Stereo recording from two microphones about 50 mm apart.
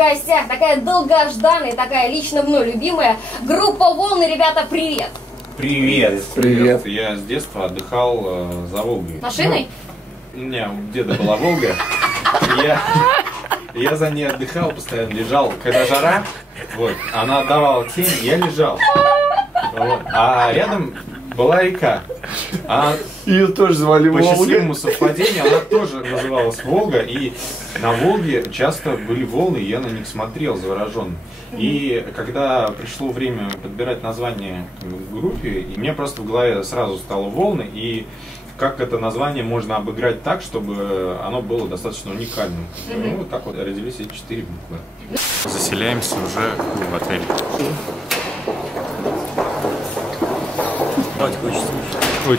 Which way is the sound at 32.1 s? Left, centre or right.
Centre.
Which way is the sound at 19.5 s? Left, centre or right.
Centre.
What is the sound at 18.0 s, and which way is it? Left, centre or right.
Speech, centre.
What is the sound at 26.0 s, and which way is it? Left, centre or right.
Speech, centre.